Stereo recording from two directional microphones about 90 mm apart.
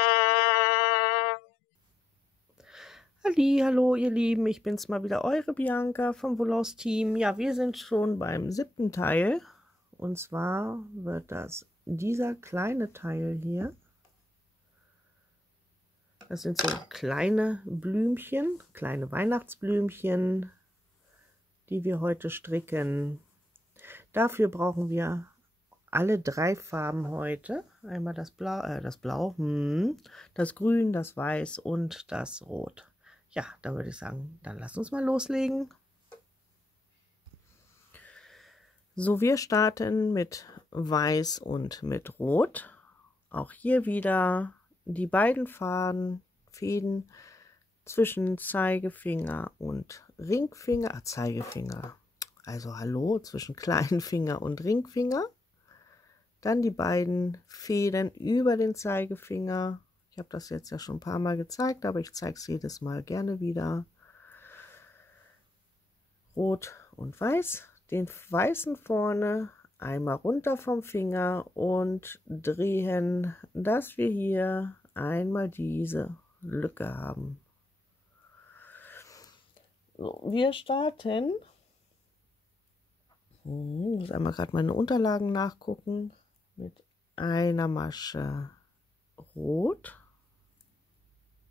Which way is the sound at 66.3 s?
35° left (ahead or behind).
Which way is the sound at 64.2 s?
25° left (ahead or behind).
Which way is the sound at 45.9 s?
45° left (ahead or behind).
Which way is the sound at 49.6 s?
35° left (ahead or behind).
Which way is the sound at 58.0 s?
50° left (ahead or behind).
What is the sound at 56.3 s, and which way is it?
Speech, 40° left (ahead or behind).